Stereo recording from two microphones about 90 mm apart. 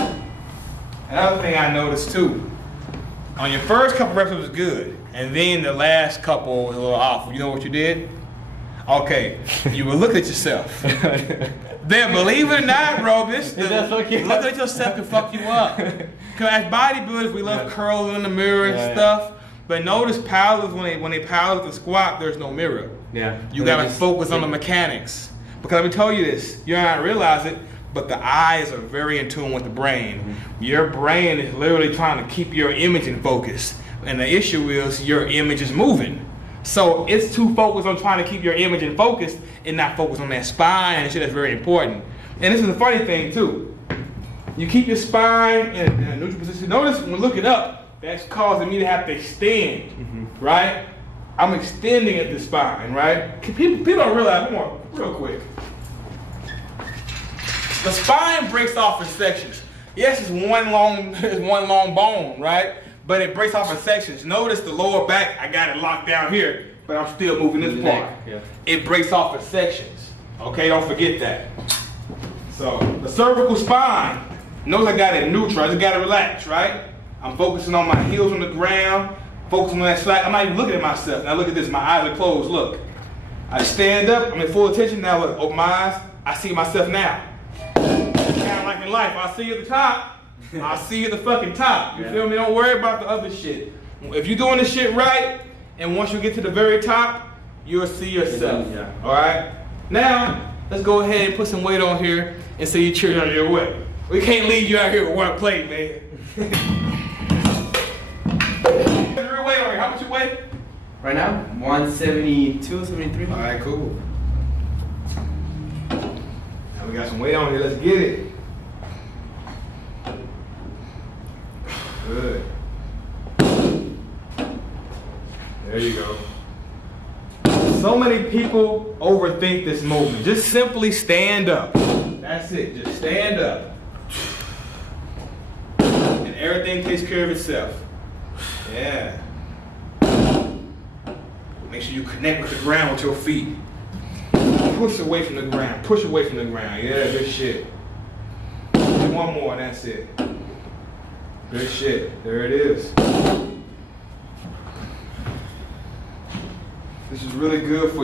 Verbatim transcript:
Another thing I noticed too, on your first couple reps it was good, and then the last couple was a little awful. You know what you did? Okay, you would look at yourself. Then, believe it or not, bro, this the, looking at yourself can fuck you up. Because as bodybuilders, we love yeah. curling in the mirror and yeah, stuff. Yeah. But notice powerlifters, when they when they powerlift the squat, there's no mirror. Yeah. You gotta just, focus yeah. on the mechanics. Because let me tell you this, you don't realize it, but the eyes are very in tune with the brain. Mm-hmm. Your brain is literally trying to keep your image in focus. And the issue is your image is moving. So it's too focused on trying to keep your image in focus and not focus on that spine and shit that's very important. And this is the funny thing too. You keep your spine in a, in a neutral position. Notice when looking up, that's causing me to have to extend, mm-hmm. right? I'm extending at the spine, right? People, people don't realize, come on, real quick. The spine breaks off in sections. Yes, it's one long, it's one long bone, right? But it breaks off in sections. Notice the lower back, I got it locked down here, but I'm still moving this part. Yeah. It breaks off in sections. Okay, don't forget that. So, the cervical spine, notice I got it neutral, I just got to relax, right? I'm focusing on my heels on the ground, focusing on that slack. I'm not even looking at myself. Now look at this, my eyes are closed, look. I stand up, I'm in full attention, now look, open my eyes, I see myself now. Kind of like in life, I see you at the top, I see you at the fucking top. You yeah. feel me? Don't worry about the other shit. If you're doing this shit right, and once you get to the very top, you'll see yourself. Yeah. Alright? Now, let's go ahead and put some weight on here and say you cheer on your way. We can't leave you out here with one plate, man. Your weight on here. How much you weigh? Right now? one seventy-two, seventy-three. Alright, cool. Now we got some weight on here. Let's get it. Good. There you go. So many people overthink this movement. Just simply stand up. That's it. Just stand up. And everything takes care of itself. Yeah. Make sure you connect with the ground with your feet. Push away from the ground. Push away from the ground. Yeah, good shit. One more, and that's it. Good shit. There it is. This is really good for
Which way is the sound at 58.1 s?
10° right (ahead or behind).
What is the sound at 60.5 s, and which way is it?
A man's voice, 10° right (ahead or behind).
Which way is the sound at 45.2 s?
20° left (ahead or behind).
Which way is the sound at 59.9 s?
5° left (ahead or behind).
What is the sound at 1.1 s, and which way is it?
A man's voice, 15° left (ahead or behind).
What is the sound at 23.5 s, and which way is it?
A man's voice, 10° left (ahead or behind).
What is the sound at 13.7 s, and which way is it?
Speech, 20° right (ahead or behind).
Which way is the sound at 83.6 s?
20° right (ahead or behind).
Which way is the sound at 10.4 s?
20° right (ahead or behind).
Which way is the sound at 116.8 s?
20° right (ahead or behind).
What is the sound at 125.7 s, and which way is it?
A man's voice, 30° left (ahead or behind).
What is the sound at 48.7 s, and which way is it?
A man's voice, 15° left (ahead or behind).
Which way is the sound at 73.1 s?
15° right (ahead or behind).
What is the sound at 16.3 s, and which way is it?
A man's voice, 5° left (ahead or behind).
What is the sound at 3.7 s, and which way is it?
A man's voice, 5° left (ahead or behind).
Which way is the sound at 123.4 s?
10° left (ahead or behind).